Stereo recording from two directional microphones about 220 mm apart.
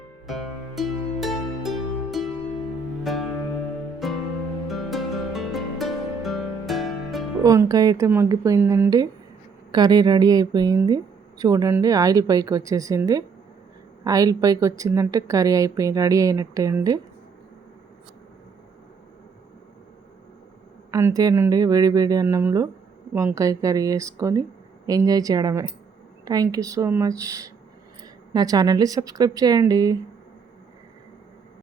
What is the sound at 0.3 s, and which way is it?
Music, centre (ahead or behind).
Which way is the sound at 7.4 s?
15° right (ahead or behind).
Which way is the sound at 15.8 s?
15° right (ahead or behind).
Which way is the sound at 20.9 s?
15° right (ahead or behind).